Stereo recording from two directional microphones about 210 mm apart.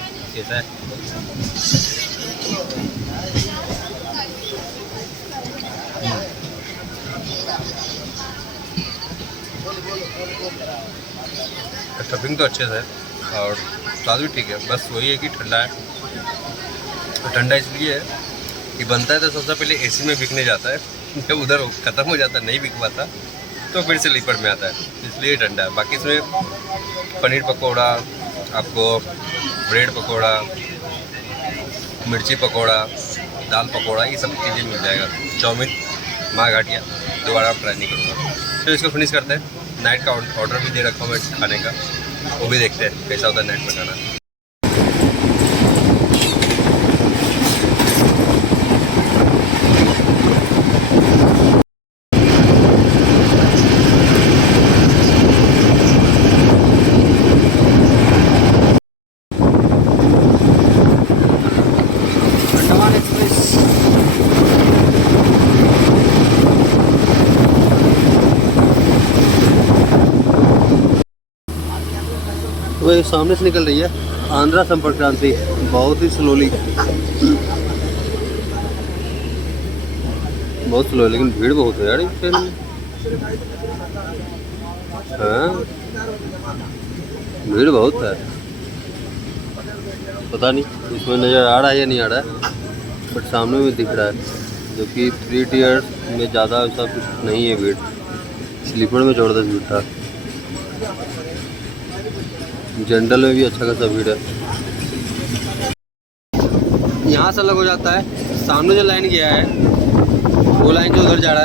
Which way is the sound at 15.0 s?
5° left (ahead or behind).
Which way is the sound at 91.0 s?
5° right (ahead or behind).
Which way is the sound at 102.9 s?
5° right (ahead or behind).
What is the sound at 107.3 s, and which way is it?
Speech, 40° right (ahead or behind).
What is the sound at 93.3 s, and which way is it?
Speech, centre (ahead or behind).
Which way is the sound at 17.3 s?
5° left (ahead or behind).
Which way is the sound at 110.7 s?
25° right (ahead or behind).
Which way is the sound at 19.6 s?
5° left (ahead or behind).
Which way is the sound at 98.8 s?
15° right (ahead or behind).